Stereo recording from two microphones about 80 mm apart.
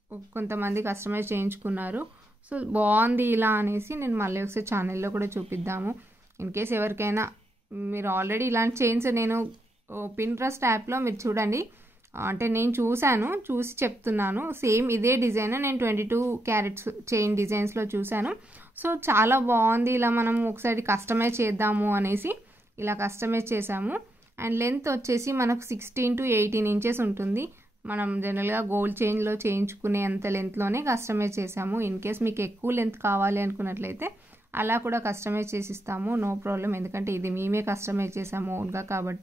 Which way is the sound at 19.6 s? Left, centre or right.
Right.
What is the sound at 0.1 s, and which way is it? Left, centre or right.
Speech, right.